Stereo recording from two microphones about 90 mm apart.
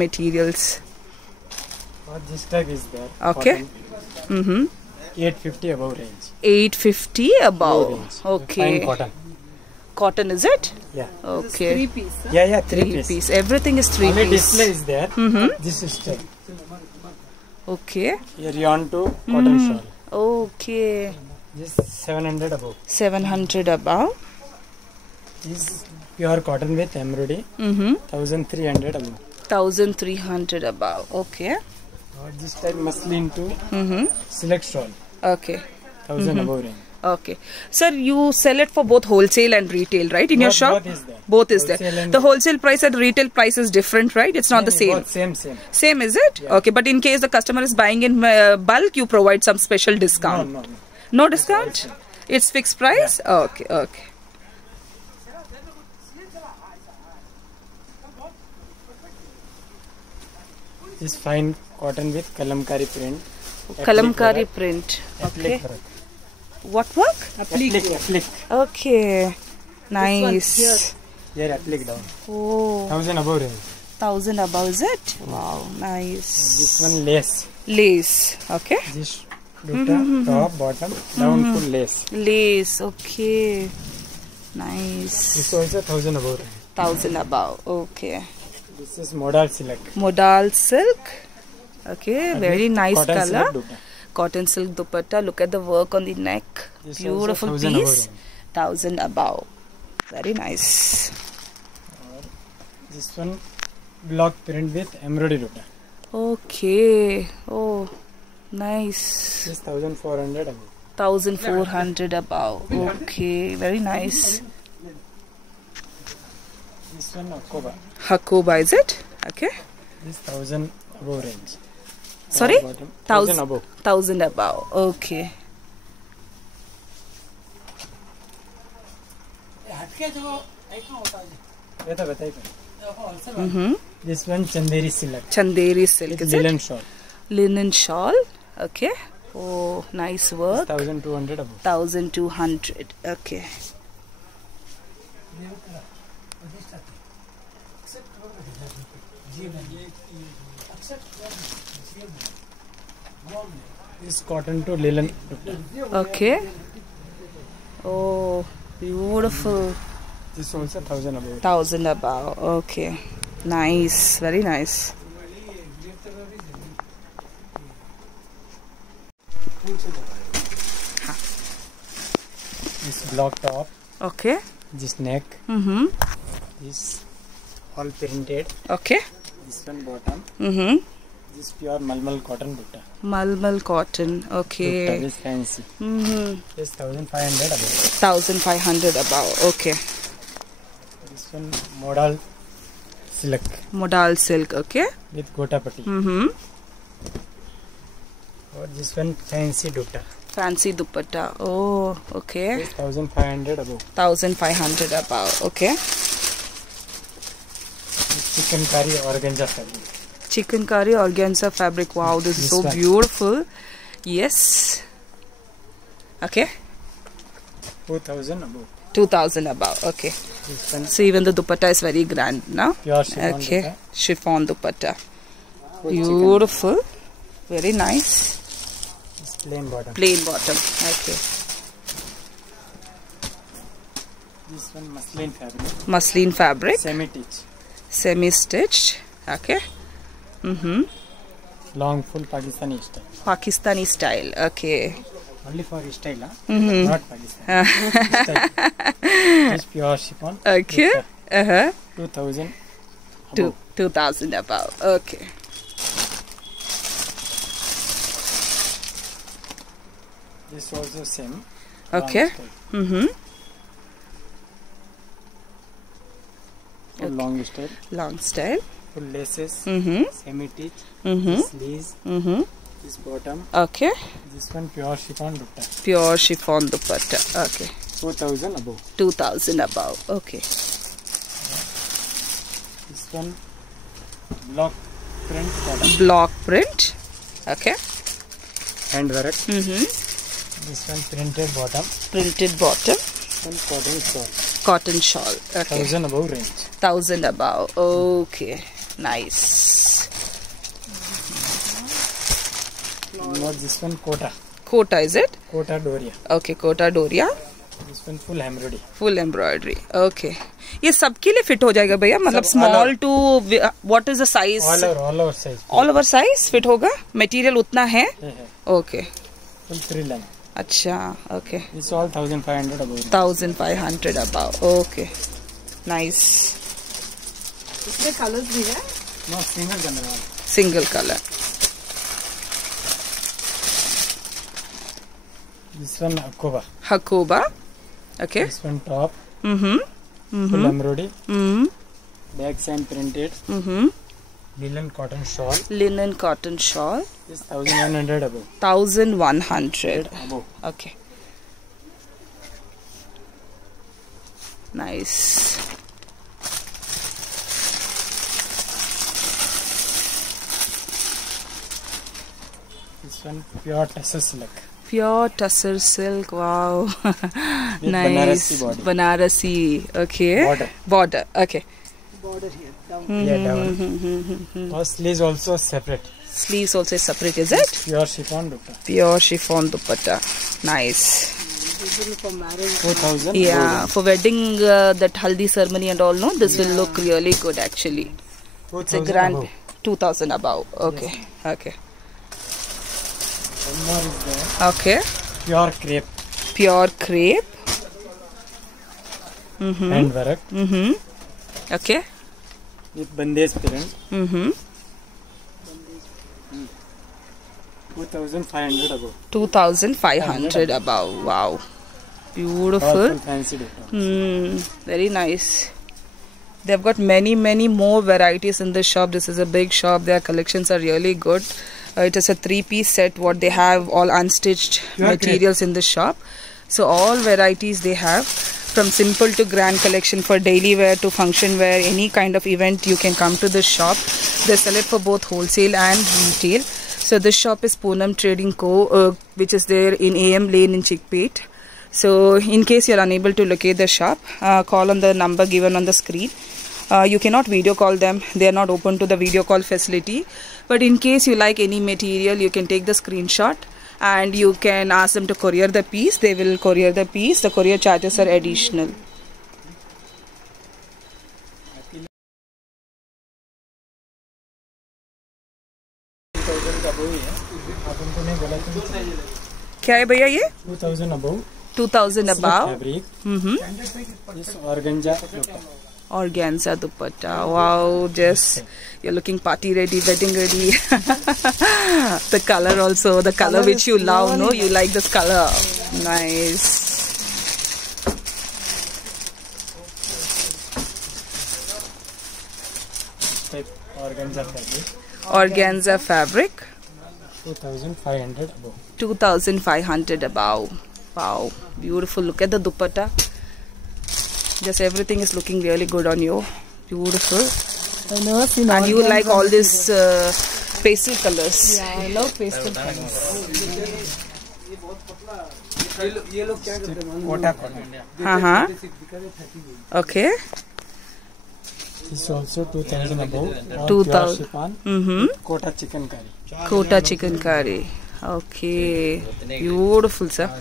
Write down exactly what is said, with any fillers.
materials. What this type is there? Okay. Mm-hmm. eight fifty above range. eight fifty above. Range. Okay. Fine cotton. Cotton is it? Yeah. Okay. Three piece. Huh? Yeah, yeah, three, three piece. piece. Everything is three Only piece. Display is there. Mm-hmm. This is type. Okay. Here you on to cotton mm. shawl. Okay. This seven hundred above. seven hundred above. This pure cotton with embroidery. Mm-hmm. one thousand three hundred above. one thousand three hundred above. Okay. Uh, this type muslin to mm-hmm. select shawl. Okay. one thousand mm-hmm. above range. Okay. Sir, you sell it for both wholesale and retail, right? In both, your shop? Both is there. Both is wholesale there. The wholesale price and retail price is different, right? It's not yeah, the same. Both same, same. Same, is it? Yeah. Okay. But in case the customer is buying in uh, bulk, you provide some special discount. No, no, no. No discount? It's fixed price? Yeah. Okay, okay. This fine cotton with kalamkari print. Kalamkari print. Okay. What work? Applique. Applique. Okay. Nice. Here, here applique down. Oh. Thousand above range. Thousand above is it? Wow. Nice. This one lace. Lace. Okay. This dutta, mm-hmm. top, bottom, down mm-hmm. full lace. Lace. Okay. Nice. This also thousand above range. Thousand above. Okay. This is modal silk. Modal silk. Okay. Very nice color. Cotton silk dupatta. Look at the work on the neck. This beautiful piece. Thousand above. Very nice. Uh, this one block print with embroidery dupatta. Okay. Oh, nice. This thousand four hundred above. Thousand four hundred above. Okay. Very nice. This one Hakoba. Hakoba is it? Okay. This thousand above range. Sorry? Thousand, thousand above. Thousand above. Okay. Mm-hmm. This one Chanderi silk. Chanderi silk is linen it? shawl. Linen shawl. Okay. Oh, nice work. Thousand two hundred above. Thousand two hundred. Okay. This cotton to linen. Okay. Oh, beautiful. This also thousand above. Thousand above. Okay. Nice. Very nice. This block top. Okay. This neck. Mm-hmm. This all printed. Okay. This one bottom. Mm-hmm. This pure malmal cotton dutta. Malmal cotton. Okay. Dutta is fancy. Mm-hmm. This thousand five hundred above. Thousand five hundred above. Okay. This one modal silk. Modal silk. Okay. With gotapati. Mm-hmm. Or this one fancy dutta. Fancy dupatta. Oh, okay. This thousand five hundred above. Thousand five hundred above. Okay. Chicken curry organza fabric. Chicken curry organza fabric. Wow, this, this is so one. beautiful. Yes. Okay. Two thousand above. Two thousand above. Okay. So even the dupatta is very grand now. Pure chiffon. Okay. Dupatta. Chiffon dupatta. Beautiful. Chicken. Very nice. It's plain bottom. Plain bottom. Okay. This one muslin fabric. Muslin fabric. Semi-stitch. Semi-stitched. Okay. Mm-hmm. Long full Pakistani style. Pakistani style. Okay. Only for style, huh? Mm-hmm. Not Pakistani. Just pure chiffon. Okay. Uh huh. Two thousand. Two two thousand above. Okay. This was the same. Okay. Mm-hmm. Okay. Long style. Long style. Full laces. Mm-hmm. Semi teeth. Mm-hmm. Sleeves. Mm-hmm. This bottom. Okay. This one pure chiffon dupatta. Pure chiffon dupatta. Okay. Four thousand above. Two thousand above. Okay. This one block print. Bottom. Block print. Okay. Hand work. Mm-hmm. This one printed bottom. Printed bottom. This one cotton shawl. Cotton shawl. Okay. Thousand above range. Thousand above. Okay. Nice. Not this one Kota. Kota is it? Kota Doria. Okay, Kota Doria. This one full embroidery. Full embroidery. Okay. ये सबके लिए fit हो जाएगा भैया, मतलब small to what is the size? All over, all over size. All over size fit होगा. Material उतना है? Okay. Full three line. अच्छा. Okay. This all thousand five hundred above. Thousand five hundred above. Okay. Nice. इसमें colors भी है? No, single color. Single color. This one Hakoba. Hakoba. Okay. This one top. Mm-hmm. Mm-hmm. Full embroidery. Mm-hmm. Back side printed. Mm-hmm. Linen cotton shawl. Linen cotton shawl. This thousand one hundred above. Thousand one hundred above. Okay. Nice. This one pure tussar silk. Pure tussar silk. Wow. Nice. Banarasi body. Banarasi. Okay. Border. Border. Okay. Border here. Down. Mm-hmm. Yeah, down. Mm-hmm. Or sleeves also separate. Sleeves also separate, is it? Pure chiffon dupatta. Pure chiffon dupatta. Nice. This will for marriage. Four thousand. Yeah, for wedding, uh, that haldi ceremony and all. No, this yeah. will look really good actually. It's a grand. Above. Two thousand above. Okay. Yes. Okay. One more is there. Okay. Pure crepe. Pure crepe. Mm-hmm. Hand work. Mm-hmm. Okay. With bandage print. Mm-hmm. Two thousand five hundred above. Two thousand five hundred above. Wow. Beautiful. Fancy mm, very nice. They've got many, many more varieties in this shop. This is a big shop. Their collections are really good. Uh, it is a three-piece set. What they have, all unstitched You're materials great. in the shop. So all varieties they have, from simple to grand collection, for daily wear to function wear, any kind of event you can come to this shop. They sell it for both wholesale and retail. So this shop is Poonam Trading Co, uh, which is there in A M Lane in Chickpet. So in case you are unable to locate the shop, uh, call on the number given on the screen. Uh, you cannot video call them. They are not open to the video call facility. But in case you like any material, you can take the screenshot and you can ask them to courier the piece. They will courier the piece. The courier charges are additional. क्या है भैया ये? Two thousand above. Two thousand above. Fabric. Mm-hmm. This organza. Organza dupatta. Wow, just you're looking party ready, wedding ready. The color also, the color, color which you love, no? You like this color. Nice. Organza fabric. Organza fabric. Two thousand five hundred above. Two thousand five hundred above. Wow, beautiful. Look at the dupatta. Just everything is looking really good on you. Beautiful. I never seen and you like all these uh, pastel colors. Yeah, I love pastel colors. Uh-huh. Okay. This also two thousand above. two thousand. Mm-hmm. Kota chicken curry. Kota chicken curry. Okay. Beautiful, sir.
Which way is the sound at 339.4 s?
10° left (ahead or behind).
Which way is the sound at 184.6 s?
Centre (ahead or behind).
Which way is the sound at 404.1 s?
5° left (ahead or behind).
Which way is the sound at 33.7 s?
10° left (ahead or behind).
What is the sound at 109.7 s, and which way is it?
Speech, 30° right (ahead or behind).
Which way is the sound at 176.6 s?
5° right (ahead or behind).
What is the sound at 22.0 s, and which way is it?
Speech, 20° right (ahead or behind).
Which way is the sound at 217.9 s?
5° right (ahead or behind).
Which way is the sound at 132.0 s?
15° right (ahead or behind).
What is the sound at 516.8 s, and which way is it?
Speech, 10° left (ahead or behind).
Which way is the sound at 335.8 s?
10° right (ahead or behind).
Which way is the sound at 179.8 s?
10° left (ahead or behind).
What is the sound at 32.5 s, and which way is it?
Speech, 35° right (ahead or behind).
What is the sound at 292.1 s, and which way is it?
Speech, 10° right (ahead or behind).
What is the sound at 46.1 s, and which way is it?
Speech, centre (ahead or behind).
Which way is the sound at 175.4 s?
15° left (ahead or behind).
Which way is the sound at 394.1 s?
5° right (ahead or behind).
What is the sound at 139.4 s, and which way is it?
Speech, 30° right (ahead or behind).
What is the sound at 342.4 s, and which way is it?
Speech, 15° right (ahead or behind).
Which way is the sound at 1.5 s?
15° left (ahead or behind).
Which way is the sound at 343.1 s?
Centre (ahead or behind).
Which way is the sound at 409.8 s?
5° left (ahead or behind).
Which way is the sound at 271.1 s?
10° left (ahead or behind).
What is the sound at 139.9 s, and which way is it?
Speech, 10° right (ahead or behind).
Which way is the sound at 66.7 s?
10° right (ahead or behind).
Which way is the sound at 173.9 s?
15° left (ahead or behind).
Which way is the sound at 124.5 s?
20° right (ahead or behind).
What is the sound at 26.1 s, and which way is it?
Speech, 5° left (ahead or behind).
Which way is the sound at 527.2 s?
15° left (ahead or behind).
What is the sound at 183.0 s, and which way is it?
Speech, centre (ahead or behind).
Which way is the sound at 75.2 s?
40° right (ahead or behind).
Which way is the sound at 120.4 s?
5° right (ahead or behind).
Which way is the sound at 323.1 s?
5° left (ahead or behind).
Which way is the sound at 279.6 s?
20° right (ahead or behind).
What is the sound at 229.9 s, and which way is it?
Speech, centre (ahead or behind).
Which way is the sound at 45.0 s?
15° right (ahead or behind).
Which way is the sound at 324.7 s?
20° right (ahead or behind).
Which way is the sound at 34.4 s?
5° right (ahead or behind).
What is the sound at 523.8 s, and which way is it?
Speech, 15° left (ahead or behind).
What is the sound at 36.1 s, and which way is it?
Speech, 15° right (ahead or behind).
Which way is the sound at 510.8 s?
15° left (ahead or behind).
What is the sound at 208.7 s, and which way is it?
Speech, 15° right (ahead or behind).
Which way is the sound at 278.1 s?
30° left (ahead or behind).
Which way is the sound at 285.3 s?
20° right (ahead or behind).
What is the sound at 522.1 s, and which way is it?
Speech, 30° left (ahead or behind).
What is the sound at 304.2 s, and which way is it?
Speech, centre (ahead or behind).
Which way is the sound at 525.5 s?
60° left (ahead or behind).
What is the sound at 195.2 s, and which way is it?
Speech, 15° right (ahead or behind).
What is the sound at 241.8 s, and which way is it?
Speech, 10° right (ahead or behind).